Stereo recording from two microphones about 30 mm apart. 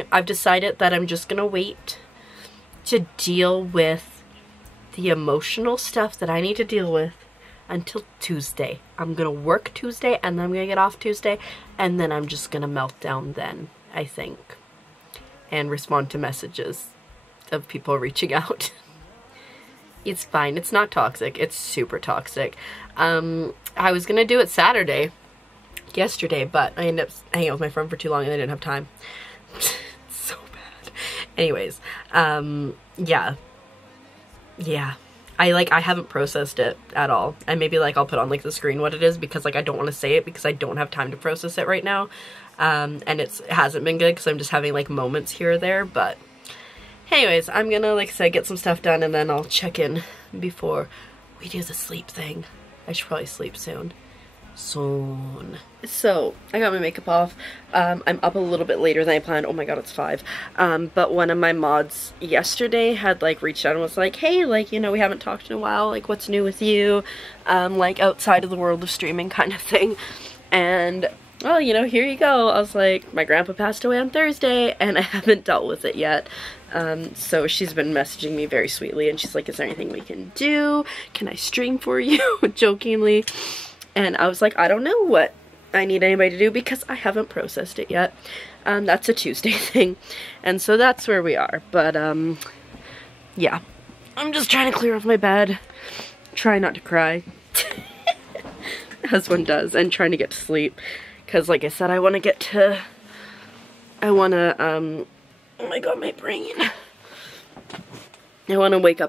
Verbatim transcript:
I've decided that I'm just gonna wait to deal with the emotional stuff that I need to deal with until Tuesday. I'm gonna work Tuesday and then I'm gonna get off Tuesday, and then I'm just gonna melt down then, I think, and respond to messages of people reaching out. It's fine. It's not toxic. It's super toxic. Um, I was gonna do it Saturday, yesterday, but I ended up hanging out with my friend for too long and I didn't have time. So bad. Anyways, um, yeah. Yeah. I like, I haven't processed it at all. And maybe like I'll put on like the screen what it is, because like I don't want to say it because I don't have time to process it right now. Um, and it's, it hasn't been good because I'm just having like moments here or there, but anyways, I'm gonna, like I said, get some stuff done and then I'll check in before we do the sleep thing. I should probably sleep soon. Soon. So, I got my makeup off. Um, I'm up a little bit later than I planned. Oh my god, it's five. Um, but one of my mods yesterday had, like, reached out and was like, hey, like, you know, we haven't talked in a while. Like, what's new with you? Um, like, outside of the world of streaming kind of thing. And, well, you know, here you go. I was like, my grandpa passed away on Thursday and I haven't dealt with it yet. Um, so she's been messaging me very sweetly and she's like, is there anything we can do? Can I stream for you? Jokingly. And I was like, I don't know what I need anybody to do because I haven't processed it yet. Um, that's a Tuesday thing. And so that's where we are. But, um, yeah. I'm just trying to clear off my bed. Try not to cry. As one does. And trying to get to sleep. Because, like I said, I want to get to... I want to, um... oh my god, my brain. I want to wake up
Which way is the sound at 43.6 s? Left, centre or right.
Centre.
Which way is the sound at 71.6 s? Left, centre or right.
Centre.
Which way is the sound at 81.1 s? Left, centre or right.
Centre.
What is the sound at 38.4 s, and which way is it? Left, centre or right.
Speech, centre.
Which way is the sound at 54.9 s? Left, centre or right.
Centre.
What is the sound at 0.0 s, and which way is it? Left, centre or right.
Speech, centre.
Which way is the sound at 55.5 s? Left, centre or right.
Centre.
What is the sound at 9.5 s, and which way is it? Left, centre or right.
Speech, centre.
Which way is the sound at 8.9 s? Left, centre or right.
Centre.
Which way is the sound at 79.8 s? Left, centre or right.
Centre.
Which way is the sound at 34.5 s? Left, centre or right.
Centre.